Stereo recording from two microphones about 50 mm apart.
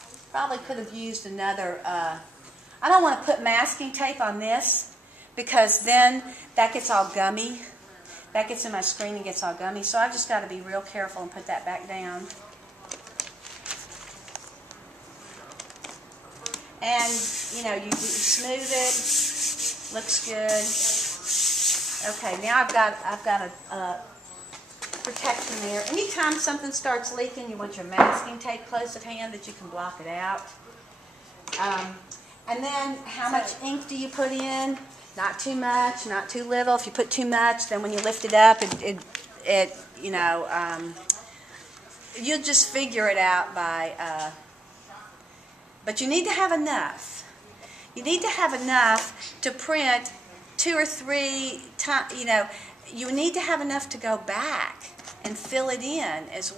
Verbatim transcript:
Probably could have used another, uh, I don't want to put masking tape on this because then that gets all gummy. That gets in my screen and gets all gummy. So I've just got to be real careful and put that back down. And, you know, you, you smooth it. Looks good. Okay, now I've got, I've got a... a protection there. Anytime something starts leaking, you want your masking tape close at hand that you can block it out. Um, and then how much ink do you put in? Not too much, not too little. If you put too much, then when you lift it up, it, it, it you know, um, you'll just figure it out by, uh, but you need to have enough. You need to have enough to print two or three times, you know, you need to have enough to go back and fill it in as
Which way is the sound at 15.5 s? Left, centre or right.
Centre.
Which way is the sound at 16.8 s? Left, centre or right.
Centre.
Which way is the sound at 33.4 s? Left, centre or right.
Left.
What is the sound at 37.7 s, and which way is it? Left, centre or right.
A woman's voice, centre.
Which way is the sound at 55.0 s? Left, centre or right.
Centre.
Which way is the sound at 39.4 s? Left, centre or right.
Right.